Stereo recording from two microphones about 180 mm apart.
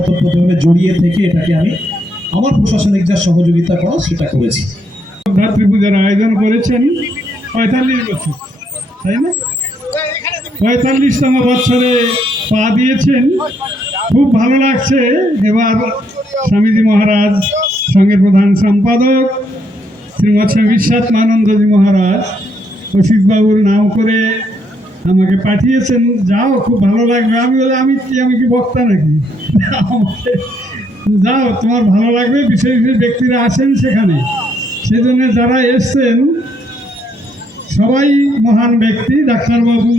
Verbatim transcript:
প্রতিমে জড়িয়ে থেকে এটাকে আমি আমার প্রশাসনিক যা সহযোগিতা করা সেটা করেছি। ভাতৃ পূজার আয়োজন করেছেন পঁয়তাল্লিশ বছর, তাই না? পঁয়তাল্লিশতম বছরে পা দিয়েছেন, খুব ভালো লাগছে। এবার স্বামীজি মহারাজ, সঙ্গে প্রধান সম্পাদক শ্রীমৎ বিশ্বাত্মানন্দজি মহারাজ অসিতবাবুর নাম করে আমাকে পাঠিয়েছেন, যাও খুব ভালো লাগবে। আমি বলে আমি কি আমি কি বক্তা নাকি? যাও, তোমার ভালো লাগবে, বিশেষ বিশেষ ব্যক্তিরা আসেন সেখানে। সেজন্য যারা এসছেন সবাই মহান ব্যক্তি। ডাক্তারবাবু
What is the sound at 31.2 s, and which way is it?
A man's voice, 45° right (ahead or behind).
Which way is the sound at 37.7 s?
40° right (ahead or behind).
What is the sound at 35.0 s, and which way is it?
A man's voice, 40° right (ahead or behind).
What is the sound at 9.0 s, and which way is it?
Speech, 45° right (ahead or behind).